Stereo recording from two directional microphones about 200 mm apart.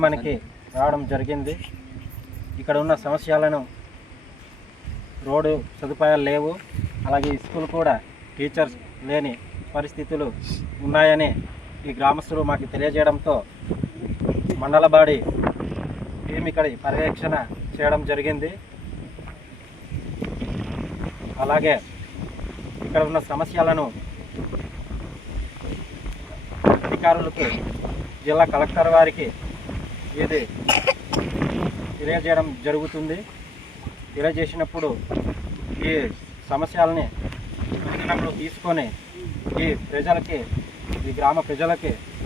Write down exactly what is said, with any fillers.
మనకి రావడం జరిగింది. ఇక్కడ ఉన్న సమస్యలను, రోడ్డు సదుపాయాలు లేవు, అలాగే స్కూల్ కూడా టీచర్స్ లేని పరిస్థితులు ఉన్నాయని ఈ గ్రామస్తులు మాకు తెలియజేయడంతో మండలబాడి టీం ఇక్కడ పర్యవేక్షణ చేయడం జరిగింది. అలాగే ఇక్కడ ఉన్న సమస్యలను అధికారులకు, జిల్లా కలెక్టర్ వారికి ఇది తెలియజేయడం జరుగుతుంది. తెలియజేసినప్పుడు ఈ సమస్యలని పరిగణనలో తీసుకొని ఈ ప్రజలకి, ఈ గ్రామ ప్రజలకి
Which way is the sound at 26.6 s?
5° right (ahead or behind).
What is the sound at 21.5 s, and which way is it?
Speech, 20° right (ahead or behind).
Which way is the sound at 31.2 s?
Centre (ahead or behind).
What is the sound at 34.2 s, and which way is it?
Speech, 10° right (ahead or behind).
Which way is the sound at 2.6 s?
Centre (ahead or behind).